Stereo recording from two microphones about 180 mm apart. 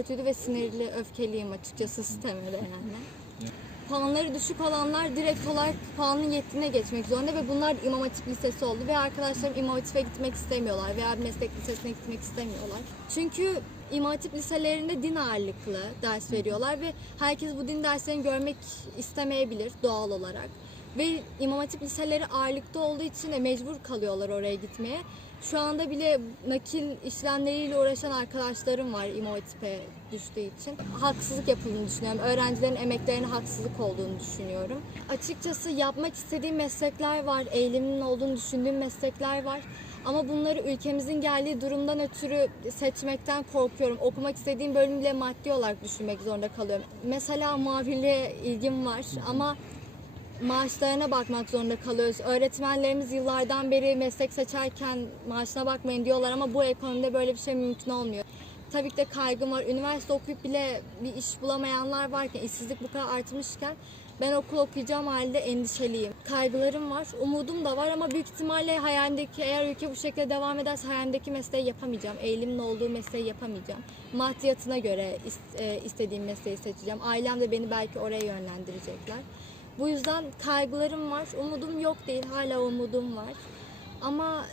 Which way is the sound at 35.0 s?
30° right (ahead or behind).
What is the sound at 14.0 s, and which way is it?
A woman's voice, 30° right (ahead or behind).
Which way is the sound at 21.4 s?
25° right (ahead or behind).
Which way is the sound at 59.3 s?
30° right (ahead or behind).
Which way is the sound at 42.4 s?
30° right (ahead or behind).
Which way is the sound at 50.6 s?
30° right (ahead or behind).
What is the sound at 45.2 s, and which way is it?
Speech, 30° right (ahead or behind).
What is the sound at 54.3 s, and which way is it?
Speech, 30° right (ahead or behind).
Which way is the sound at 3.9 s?
30° right (ahead or behind).